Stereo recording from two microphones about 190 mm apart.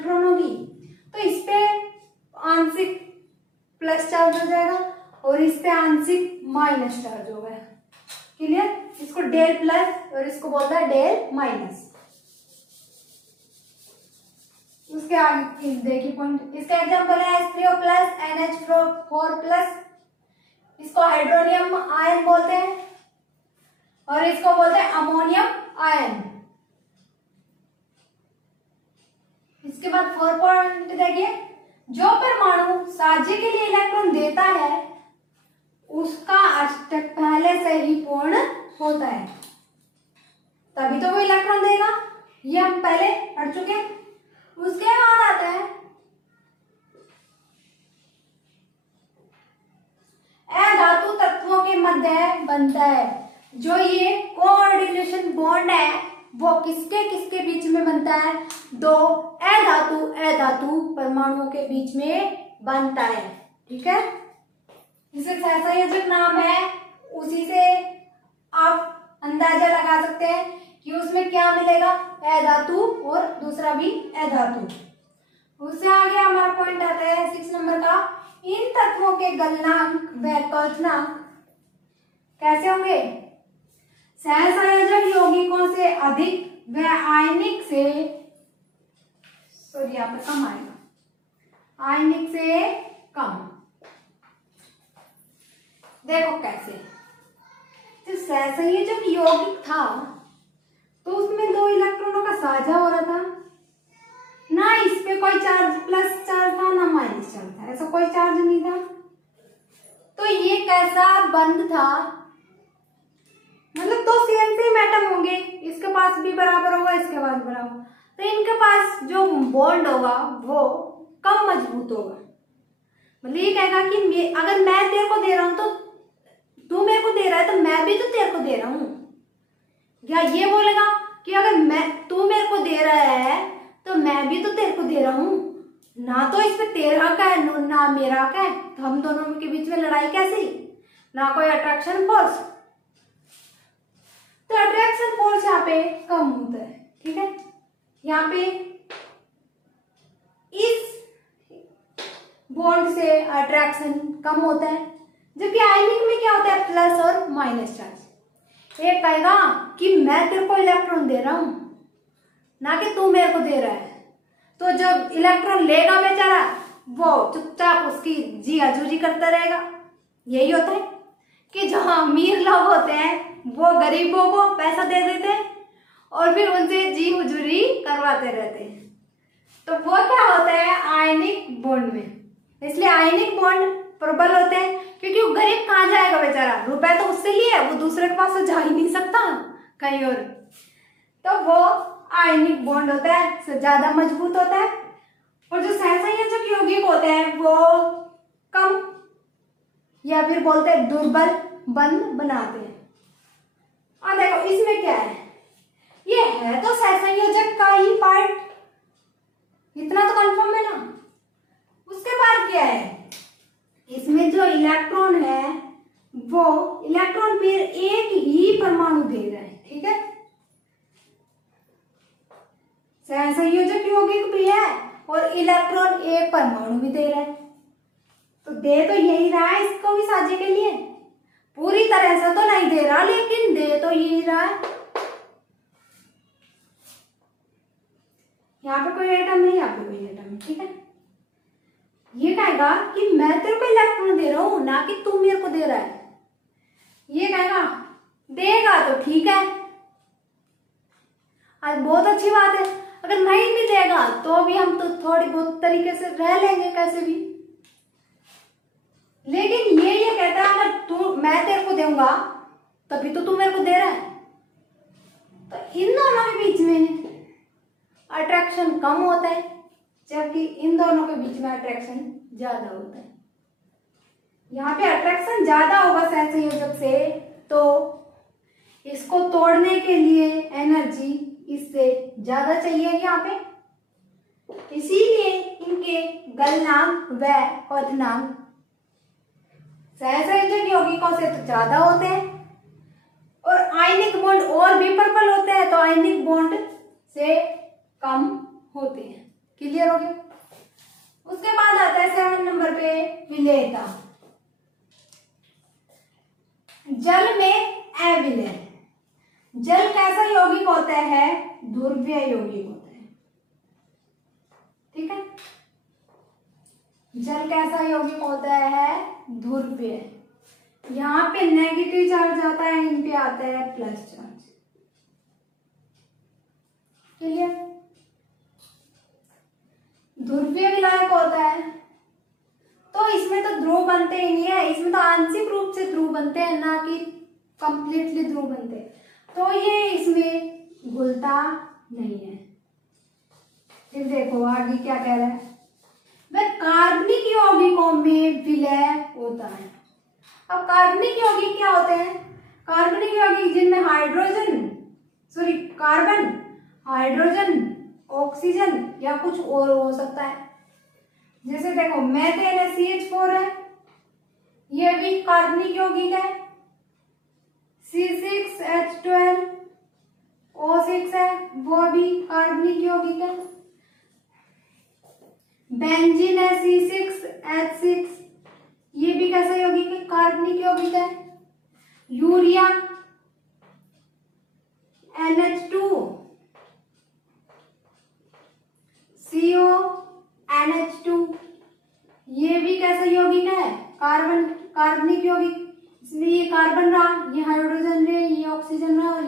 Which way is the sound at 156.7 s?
Centre (ahead or behind).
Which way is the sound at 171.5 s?
Centre (ahead or behind).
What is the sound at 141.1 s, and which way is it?
A woman's voice, 5° left (ahead or behind).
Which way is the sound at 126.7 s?
10° left (ahead or behind).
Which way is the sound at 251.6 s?
10° left (ahead or behind).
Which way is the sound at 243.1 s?
Centre (ahead or behind).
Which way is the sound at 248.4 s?
10° left (ahead or behind).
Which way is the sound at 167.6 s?
5° left (ahead or behind).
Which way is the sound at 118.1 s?
10° left (ahead or behind).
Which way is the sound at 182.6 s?
15° left (ahead or behind).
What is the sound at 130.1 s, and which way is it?
A woman's voice, 5° left (ahead or behind).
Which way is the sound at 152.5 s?
15° left (ahead or behind).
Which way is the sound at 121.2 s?
5° left (ahead or behind).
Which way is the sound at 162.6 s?
10° left (ahead or behind).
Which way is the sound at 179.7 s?
Centre (ahead or behind).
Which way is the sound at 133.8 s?
5° left (ahead or behind).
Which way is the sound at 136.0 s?
10° left (ahead or behind).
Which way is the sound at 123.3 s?
5° left (ahead or behind).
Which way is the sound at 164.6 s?
15° left (ahead or behind).